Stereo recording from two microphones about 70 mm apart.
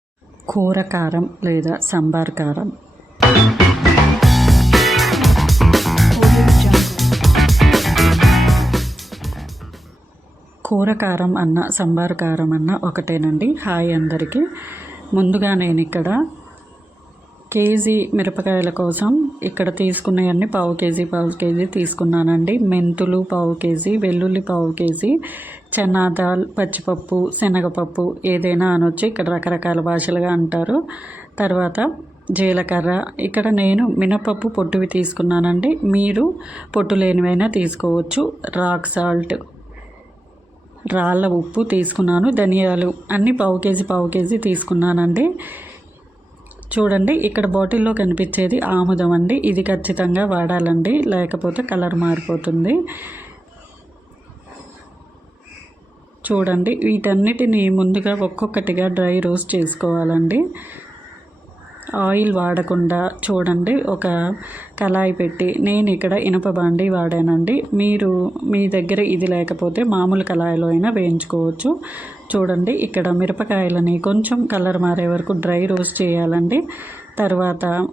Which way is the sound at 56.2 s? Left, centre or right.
Right.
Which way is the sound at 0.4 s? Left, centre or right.
Right.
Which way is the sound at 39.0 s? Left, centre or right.
Centre.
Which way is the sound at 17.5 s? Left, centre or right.
Right.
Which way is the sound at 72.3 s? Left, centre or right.
Centre.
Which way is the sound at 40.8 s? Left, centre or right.
Right.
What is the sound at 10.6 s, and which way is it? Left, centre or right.
Speech, right.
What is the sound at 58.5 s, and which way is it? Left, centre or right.
Speech, right.